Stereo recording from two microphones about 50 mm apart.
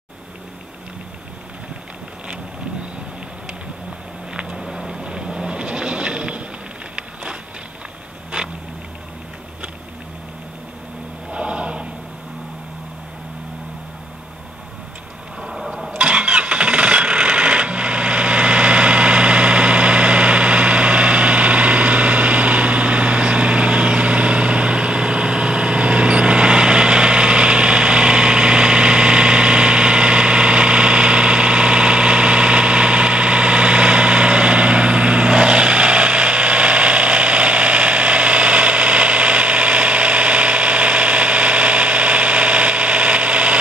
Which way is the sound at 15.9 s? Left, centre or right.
Centre.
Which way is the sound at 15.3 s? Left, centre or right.
Centre.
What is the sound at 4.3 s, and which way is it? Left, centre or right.
Vehicle, centre.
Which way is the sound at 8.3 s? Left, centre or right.
Centre.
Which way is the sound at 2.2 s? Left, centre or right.
Right.